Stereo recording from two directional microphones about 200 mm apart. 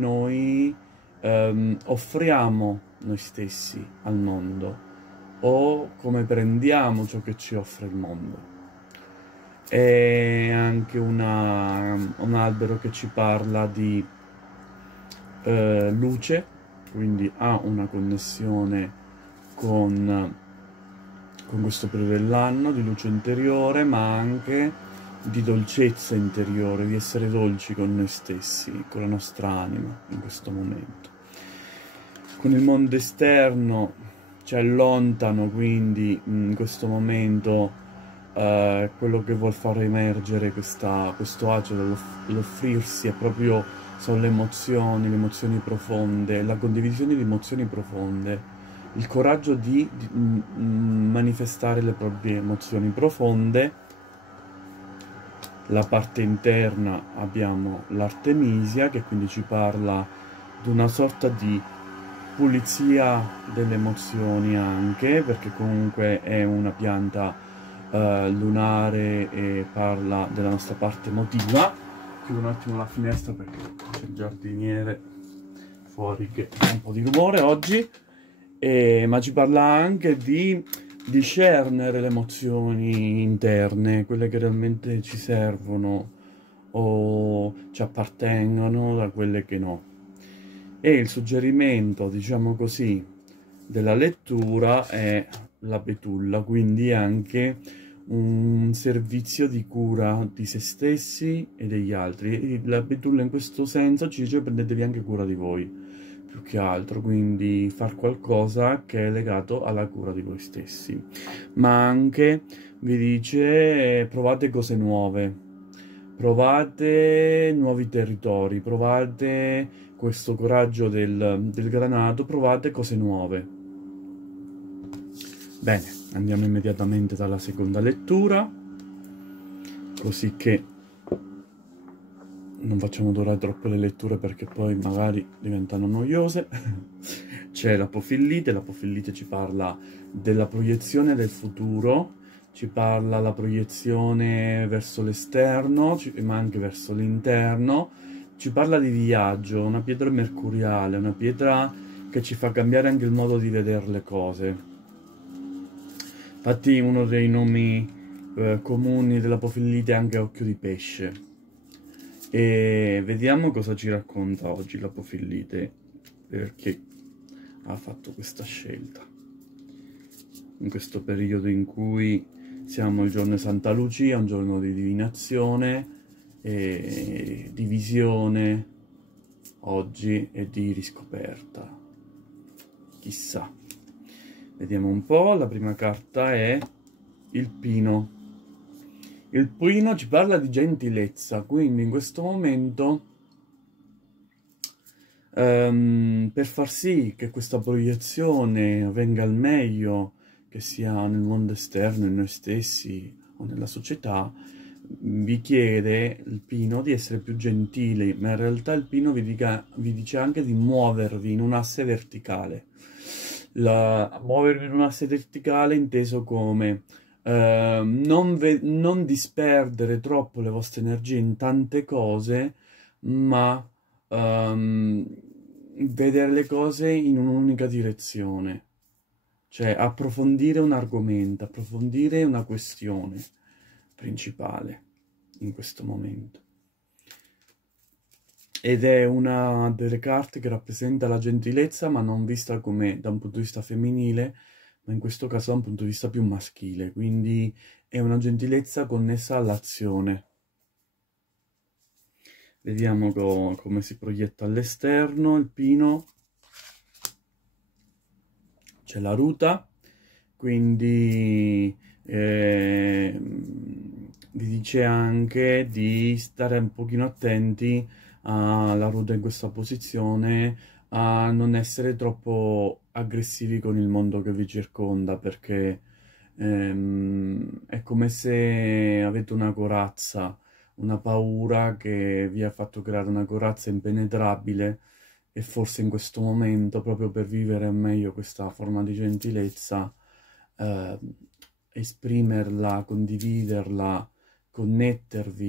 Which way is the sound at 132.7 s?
40° right (ahead or behind).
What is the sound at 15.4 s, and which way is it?
Mantra, 45° right (ahead or behind).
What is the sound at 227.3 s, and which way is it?
Speech, 40° right (ahead or behind).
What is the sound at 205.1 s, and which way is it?
Speech, 40° right (ahead or behind).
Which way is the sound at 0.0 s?
40° right (ahead or behind).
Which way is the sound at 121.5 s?
40° right (ahead or behind).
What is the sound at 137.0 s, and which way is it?
Speech, 45° right (ahead or behind).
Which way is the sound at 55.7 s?
40° right (ahead or behind).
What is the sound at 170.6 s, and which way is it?
Speech, 45° right (ahead or behind).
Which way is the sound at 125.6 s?
55° right (ahead or behind).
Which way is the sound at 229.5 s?
40° right (ahead or behind).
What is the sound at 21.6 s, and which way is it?
Speech, 40° right (ahead or behind).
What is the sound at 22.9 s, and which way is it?
Speech, 35° right (ahead or behind).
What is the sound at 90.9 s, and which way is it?
Speech, 45° right (ahead or behind).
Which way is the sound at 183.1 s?
40° right (ahead or behind).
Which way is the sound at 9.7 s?
45° right (ahead or behind).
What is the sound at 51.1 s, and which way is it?
Speech, 40° right (ahead or behind).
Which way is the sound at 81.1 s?
35° right (ahead or behind).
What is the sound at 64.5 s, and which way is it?
Speech, 40° right (ahead or behind).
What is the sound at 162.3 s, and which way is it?
Speech, 40° right (ahead or behind).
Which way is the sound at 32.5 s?
45° right (ahead or behind).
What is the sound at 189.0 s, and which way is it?
Speech, 35° right (ahead or behind).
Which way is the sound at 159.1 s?
45° right (ahead or behind).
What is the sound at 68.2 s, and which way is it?
Speech, 40° right (ahead or behind).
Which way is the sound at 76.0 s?
20° right (ahead or behind).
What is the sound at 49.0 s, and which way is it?
Speech, 40° right (ahead or behind).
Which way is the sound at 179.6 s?
40° right (ahead or behind).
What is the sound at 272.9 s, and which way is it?
Speech, 40° right (ahead or behind).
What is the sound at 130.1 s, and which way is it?
Speech, 45° right (ahead or behind).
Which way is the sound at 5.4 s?
40° right (ahead or behind).